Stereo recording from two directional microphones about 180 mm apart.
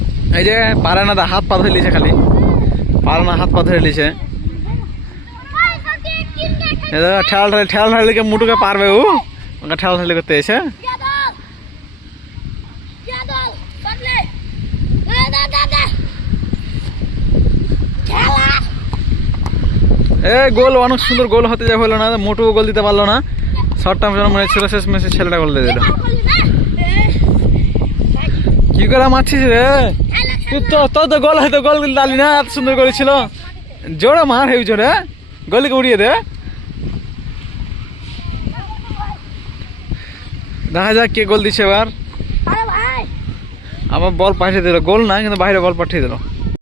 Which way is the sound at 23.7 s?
15° left (ahead or behind).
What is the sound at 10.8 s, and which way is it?
Vehicle, 70° left (ahead or behind).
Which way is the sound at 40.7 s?
15° left (ahead or behind).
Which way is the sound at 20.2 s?
15° left (ahead or behind).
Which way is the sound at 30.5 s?
40° left (ahead or behind).